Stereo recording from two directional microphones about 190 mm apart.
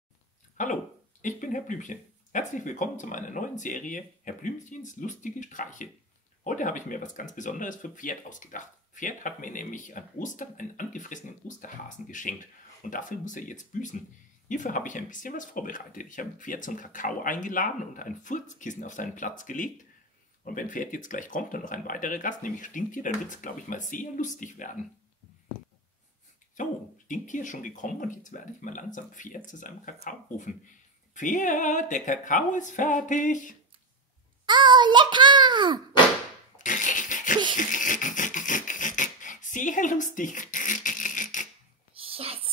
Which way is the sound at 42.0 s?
30° right (ahead or behind).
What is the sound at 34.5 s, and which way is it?
A child's voice, 25° right (ahead or behind).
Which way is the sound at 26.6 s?
40° left (ahead or behind).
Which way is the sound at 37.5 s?
45° left (ahead or behind).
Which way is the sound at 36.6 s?
40° left (ahead or behind).